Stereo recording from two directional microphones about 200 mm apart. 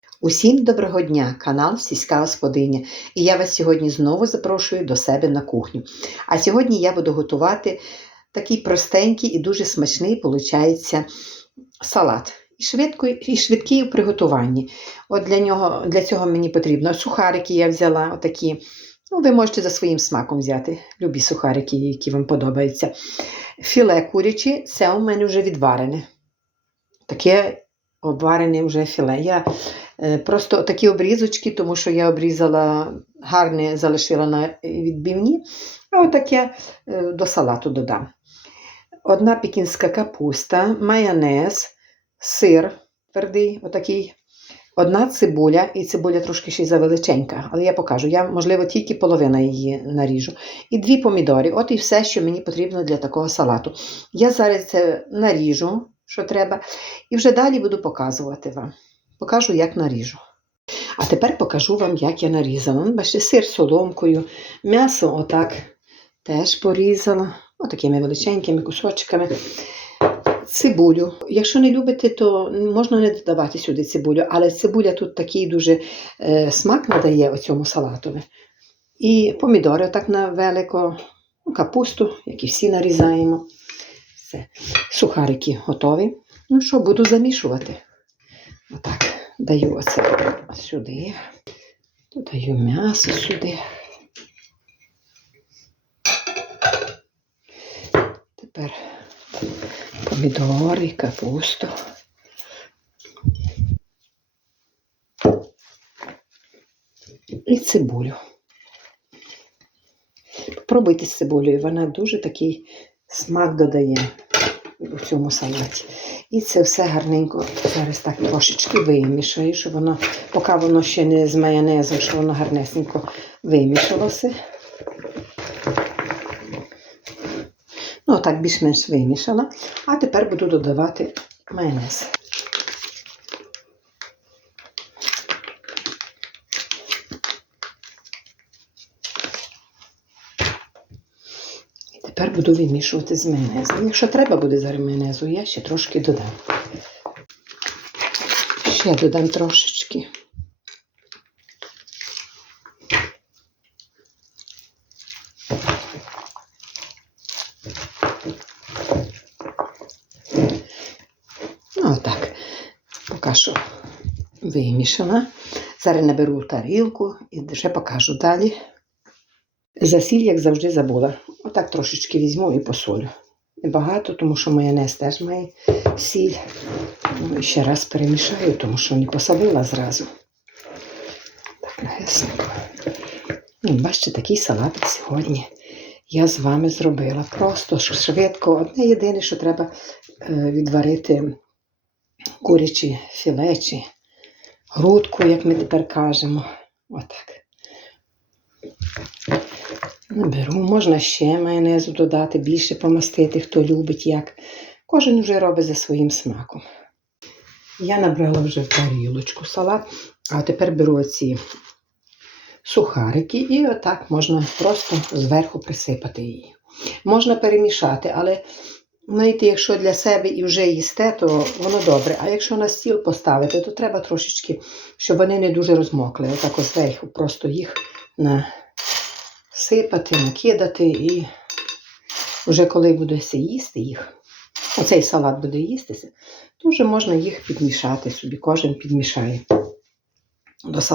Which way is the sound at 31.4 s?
15° right (ahead or behind).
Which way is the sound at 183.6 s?
35° right (ahead or behind).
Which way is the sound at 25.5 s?
30° right (ahead or behind).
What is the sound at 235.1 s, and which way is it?
Speech, 25° right (ahead or behind).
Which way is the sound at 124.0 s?
35° right (ahead or behind).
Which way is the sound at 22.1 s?
30° right (ahead or behind).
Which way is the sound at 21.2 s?
25° right (ahead or behind).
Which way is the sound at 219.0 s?
25° right (ahead or behind).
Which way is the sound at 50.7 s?
25° right (ahead or behind).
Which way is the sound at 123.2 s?
35° right (ahead or behind).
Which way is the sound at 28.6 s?
25° right (ahead or behind).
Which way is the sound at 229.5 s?
30° right (ahead or behind).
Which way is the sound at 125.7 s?
10° right (ahead or behind).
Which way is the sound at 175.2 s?
40° right (ahead or behind).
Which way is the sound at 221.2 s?
35° right (ahead or behind).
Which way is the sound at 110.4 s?
25° right (ahead or behind).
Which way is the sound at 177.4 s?
35° right (ahead or behind).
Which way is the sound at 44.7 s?
20° right (ahead or behind).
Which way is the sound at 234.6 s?
40° right (ahead or behind).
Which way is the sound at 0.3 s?
20° right (ahead or behind).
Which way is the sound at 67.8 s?
25° right (ahead or behind).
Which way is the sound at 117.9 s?
35° right (ahead or behind).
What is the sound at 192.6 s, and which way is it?
Speech, 40° right (ahead or behind).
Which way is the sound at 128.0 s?
20° right (ahead or behind).